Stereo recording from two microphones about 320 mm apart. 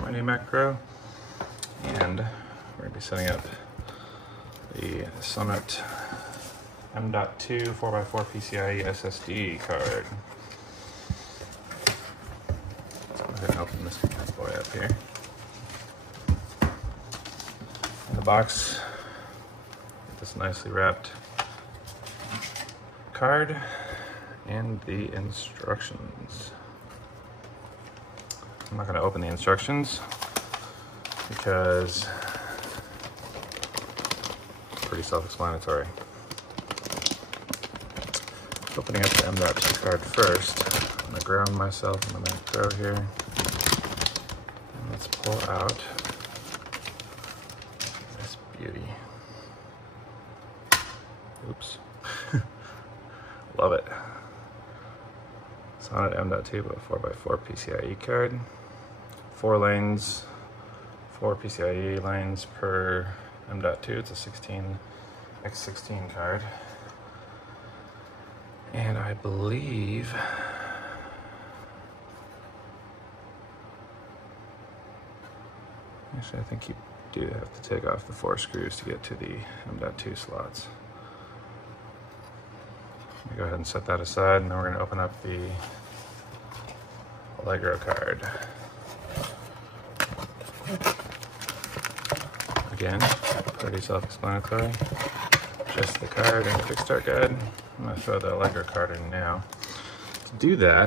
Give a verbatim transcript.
my new macro, and we're going to be setting up the Summit M dot two four by four PCIe S S D card. So I'm going to open this boy up here. In the box, this nicely wrapped card and the instructions. I'm not going to open the instructions because it's pretty self-explanatory. Opening up the M dot two card first, I'm going to ground myself in the macro here. And let's pull out this beauty. Oops. Love it. Sonnet M dot two, but four by four PCIe card. Four lanes, four PCIe lanes per M dot two. It's a sixteen by sixteen card. And I believe actually I think you do have to take off the four screws to get to the M dot two slots. Let me go ahead and set that aside, and then we're going to open up the Allegro card. Again, pretty self-explanatory. Just the card and the quick start guide. I'm going to throw the Allegro card in now. To do that,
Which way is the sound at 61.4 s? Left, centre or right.
Centre.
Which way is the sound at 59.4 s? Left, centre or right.
Centre.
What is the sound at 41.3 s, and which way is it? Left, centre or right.
Speech, centre.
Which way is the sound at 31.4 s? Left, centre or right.
Centre.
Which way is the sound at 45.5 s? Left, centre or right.
Centre.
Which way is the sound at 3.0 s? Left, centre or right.
Centre.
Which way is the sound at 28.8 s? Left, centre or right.
Centre.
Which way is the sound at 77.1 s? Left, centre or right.
Centre.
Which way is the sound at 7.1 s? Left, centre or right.
Centre.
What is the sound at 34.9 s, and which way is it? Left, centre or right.
Speech, centre.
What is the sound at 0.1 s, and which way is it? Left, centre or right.
Speech, centre.